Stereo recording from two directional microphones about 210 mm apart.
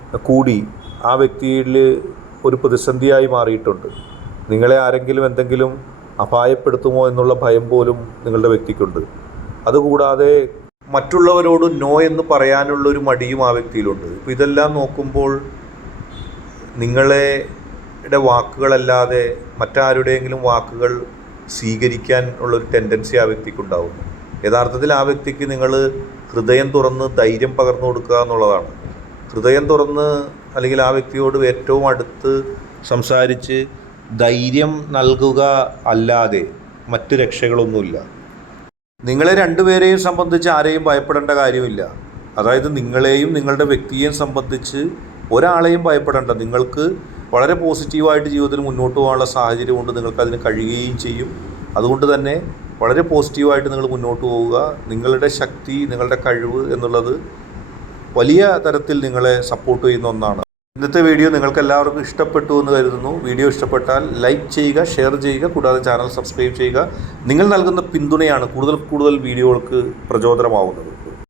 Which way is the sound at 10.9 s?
15° right (ahead or behind).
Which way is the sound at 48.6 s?
10° right (ahead or behind).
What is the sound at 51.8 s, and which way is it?
A man's voice, 5° left (ahead or behind).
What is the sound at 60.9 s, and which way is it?
Speech, 15° right (ahead or behind).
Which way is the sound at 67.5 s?
15° right (ahead or behind).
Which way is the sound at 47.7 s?
5° left (ahead or behind).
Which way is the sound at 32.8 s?
45° right (ahead or behind).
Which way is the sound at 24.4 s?
15° right (ahead or behind).